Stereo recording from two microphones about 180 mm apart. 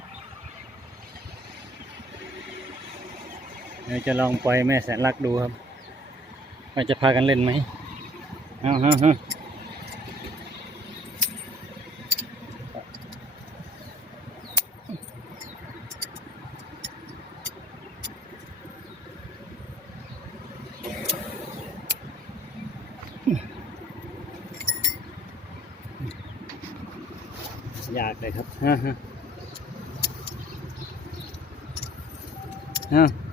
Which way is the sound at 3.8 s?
5° right (ahead or behind).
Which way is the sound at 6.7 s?
30° right (ahead or behind).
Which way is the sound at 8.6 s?
35° right (ahead or behind).